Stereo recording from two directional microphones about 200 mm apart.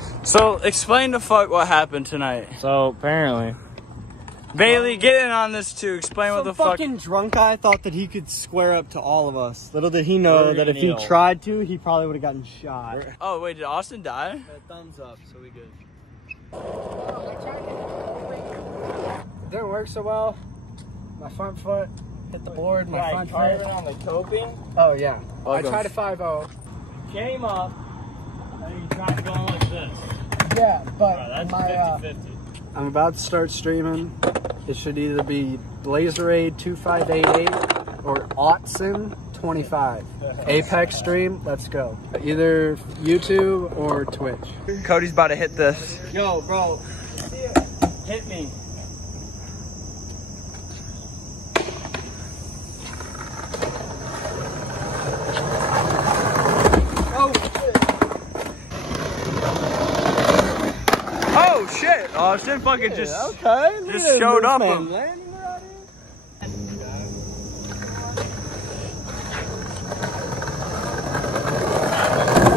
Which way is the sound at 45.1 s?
15° right (ahead or behind).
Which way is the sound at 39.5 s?
15° right (ahead or behind).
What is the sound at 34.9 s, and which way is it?
Speech, 40° right (ahead or behind).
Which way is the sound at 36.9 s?
30° right (ahead or behind).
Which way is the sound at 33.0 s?
30° right (ahead or behind).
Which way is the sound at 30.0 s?
10° right (ahead or behind).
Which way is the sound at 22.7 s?
30° right (ahead or behind).